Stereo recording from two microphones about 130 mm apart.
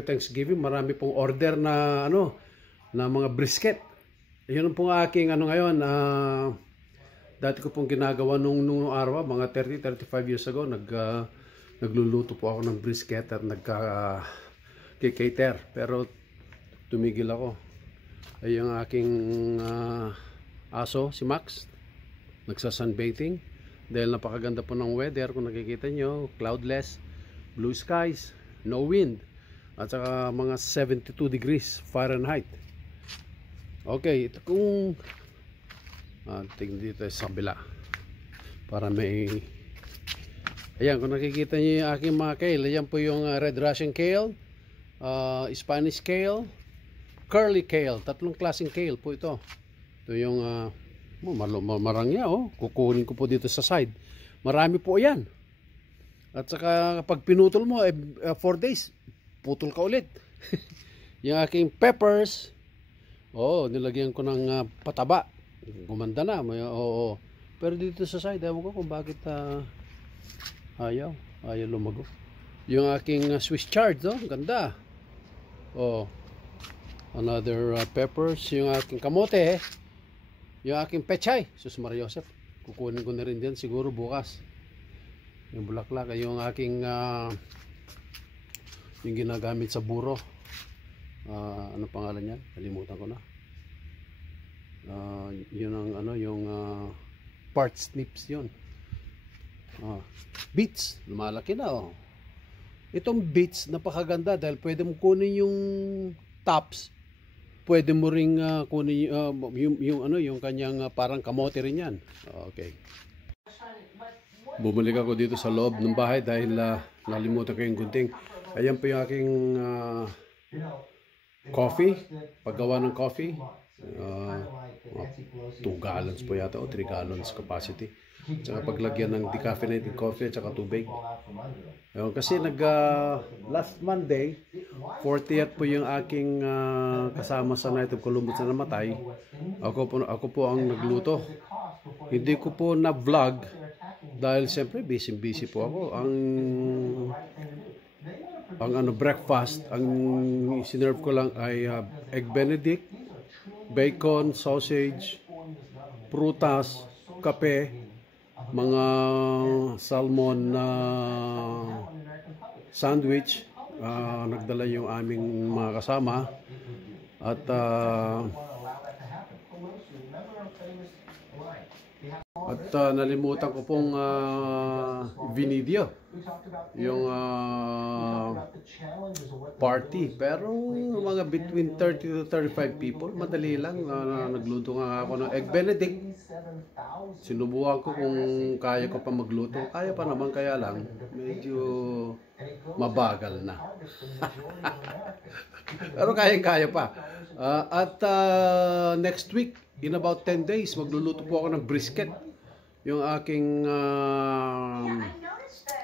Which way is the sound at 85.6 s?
5° right (ahead or behind).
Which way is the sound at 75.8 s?
Centre (ahead or behind).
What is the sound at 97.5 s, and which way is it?
Speech, 10° right (ahead or behind).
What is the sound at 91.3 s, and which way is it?
Speech, 5° right (ahead or behind).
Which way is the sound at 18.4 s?
Centre (ahead or behind).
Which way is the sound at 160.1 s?
20° left (ahead or behind).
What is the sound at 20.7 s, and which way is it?
A man's voice, 5° left (ahead or behind).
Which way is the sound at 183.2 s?
5° right (ahead or behind).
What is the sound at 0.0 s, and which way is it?
A man's voice, 15° left (ahead or behind).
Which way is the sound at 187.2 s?
10° right (ahead or behind).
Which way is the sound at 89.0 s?
5° right (ahead or behind).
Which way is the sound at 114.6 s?
Centre (ahead or behind).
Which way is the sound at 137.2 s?
15° left (ahead or behind).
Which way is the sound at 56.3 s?
10° left (ahead or behind).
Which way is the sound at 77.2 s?
Centre (ahead or behind).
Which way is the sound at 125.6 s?
Centre (ahead or behind).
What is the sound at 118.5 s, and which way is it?
Speech, 15° left (ahead or behind).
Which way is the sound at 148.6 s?
10° left (ahead or behind).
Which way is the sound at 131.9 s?
5° left (ahead or behind).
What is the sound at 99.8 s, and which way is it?
Speech, 5° right (ahead or behind).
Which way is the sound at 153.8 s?
10° left (ahead or behind).